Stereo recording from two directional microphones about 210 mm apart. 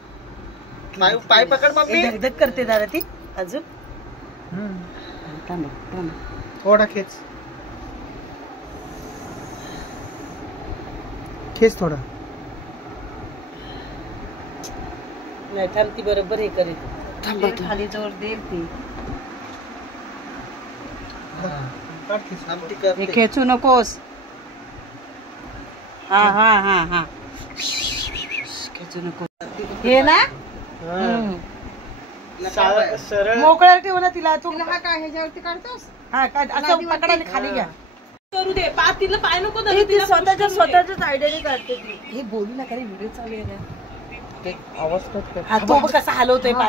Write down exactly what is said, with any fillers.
पाय पाय पकड मम्मी. धक करते दादा ती अजून. थोडा खेच खेच थोडा. नाही थांब ती बरोबर हे करेल. खाली जोर देईल ती. खेचू नकोस. हा हा हा हा खेचू नको. हे ना मोकळ्या ठेव ना तिला. तू हा काय ह्याच्यावरती काढतोस. हा काय असं पकडाने खाली घ्या. करू दे. पा तिला पाय नको धरू. ती स्वतःच्या स्वतःच्याच आयडियाने काढते ती. हे बोलू नका रे व्हिडिओ चालू आहे ना. आवाज कट कर. तो कसा हलवतोय पाय.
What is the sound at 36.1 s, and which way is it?
Speech, 10° right (ahead or behind).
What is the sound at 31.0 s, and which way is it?
Speech, 15° right (ahead or behind).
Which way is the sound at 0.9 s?
55° left (ahead or behind).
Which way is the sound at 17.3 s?
55° left (ahead or behind).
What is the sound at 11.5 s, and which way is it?
Speech, 10° left (ahead or behind).